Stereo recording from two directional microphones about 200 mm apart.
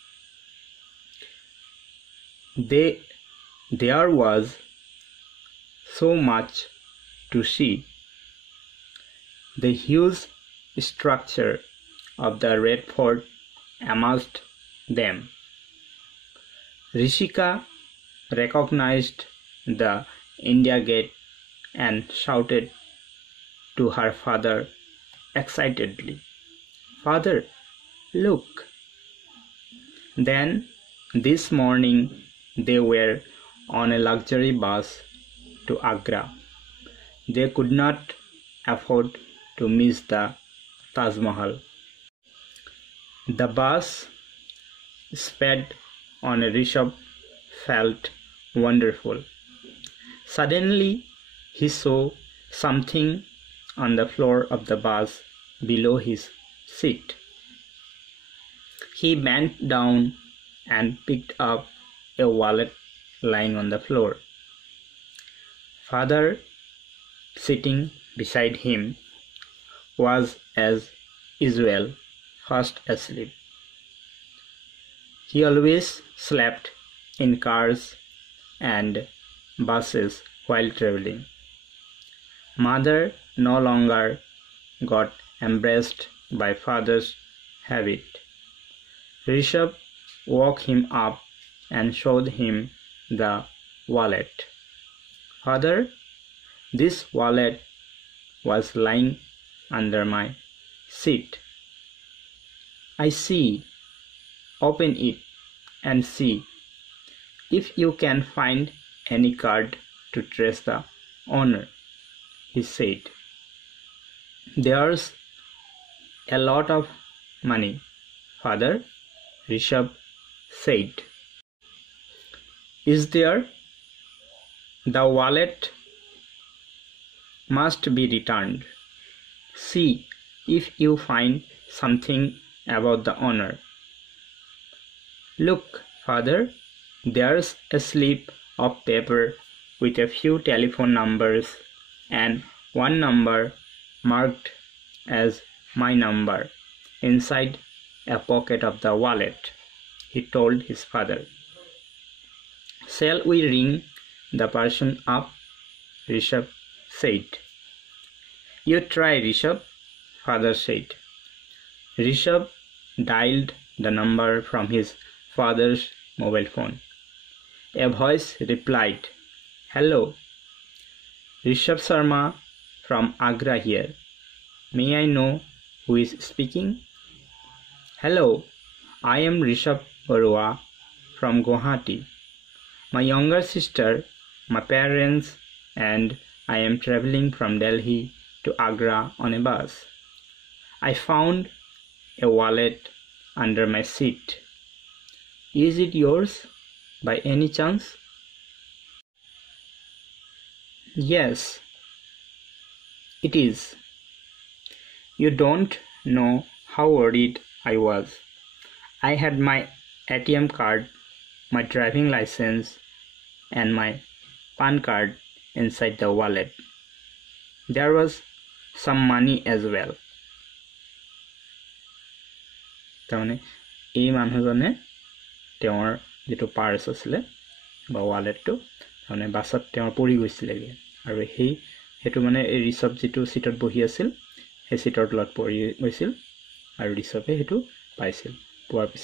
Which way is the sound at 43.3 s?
15° left (ahead or behind).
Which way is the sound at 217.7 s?
15° left (ahead or behind).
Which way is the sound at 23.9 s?
10° left (ahead or behind).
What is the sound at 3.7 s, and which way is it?
Speech, 10° left (ahead or behind).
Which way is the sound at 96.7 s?
20° left (ahead or behind).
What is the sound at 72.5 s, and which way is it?
Speech, 20° left (ahead or behind).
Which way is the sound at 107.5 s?
15° left (ahead or behind).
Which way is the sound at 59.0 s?
20° left (ahead or behind).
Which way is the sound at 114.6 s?
15° left (ahead or behind).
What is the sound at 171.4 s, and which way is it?
Speech, 15° left (ahead or behind).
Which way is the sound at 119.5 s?
15° left (ahead or behind).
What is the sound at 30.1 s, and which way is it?
Speech, 10° left (ahead or behind).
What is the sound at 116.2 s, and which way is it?
Speech, 15° left (ahead or behind).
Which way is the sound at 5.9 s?
10° left (ahead or behind).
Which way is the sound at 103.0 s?
15° left (ahead or behind).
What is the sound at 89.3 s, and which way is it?
Speech, 15° left (ahead or behind).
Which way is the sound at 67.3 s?
20° left (ahead or behind).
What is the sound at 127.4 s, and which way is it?
Speech, 15° left (ahead or behind).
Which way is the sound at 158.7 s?
10° left (ahead or behind).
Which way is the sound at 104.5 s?
15° left (ahead or behind).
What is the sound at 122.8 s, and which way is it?
Speech, 15° left (ahead or behind).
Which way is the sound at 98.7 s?
15° left (ahead or behind).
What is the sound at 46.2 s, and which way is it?
Speech, 15° left (ahead or behind).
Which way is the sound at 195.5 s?
20° left (ahead or behind).